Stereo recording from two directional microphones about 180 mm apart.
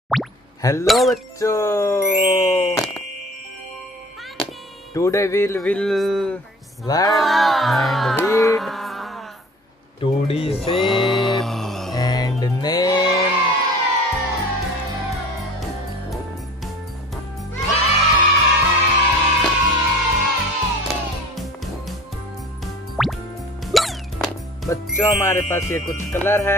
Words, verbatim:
Hello बच्चों, today we'll will learn and read two D shape and name. बच्चों हमारे पास ये कुछ कलर है।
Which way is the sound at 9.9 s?
30° left (ahead or behind).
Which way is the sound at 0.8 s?
Centre (ahead or behind).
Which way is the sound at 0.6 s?
20° left (ahead or behind).